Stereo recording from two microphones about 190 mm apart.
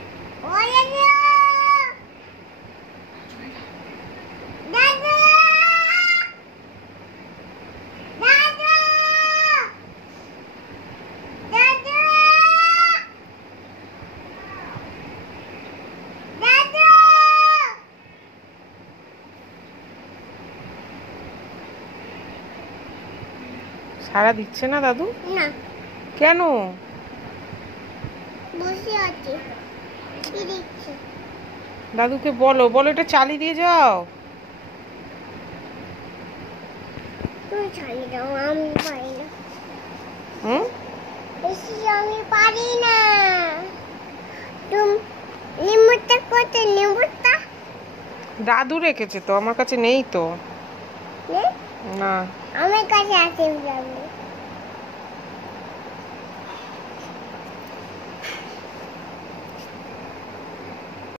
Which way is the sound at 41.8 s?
20° right (ahead or behind).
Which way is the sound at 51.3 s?
10° right (ahead or behind).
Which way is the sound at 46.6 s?
5° left (ahead or behind).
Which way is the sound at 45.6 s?
10° left (ahead or behind).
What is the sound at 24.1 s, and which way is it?
A child's voice, 15° right (ahead or behind).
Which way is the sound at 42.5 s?
5° right (ahead or behind).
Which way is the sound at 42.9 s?
25° right (ahead or behind).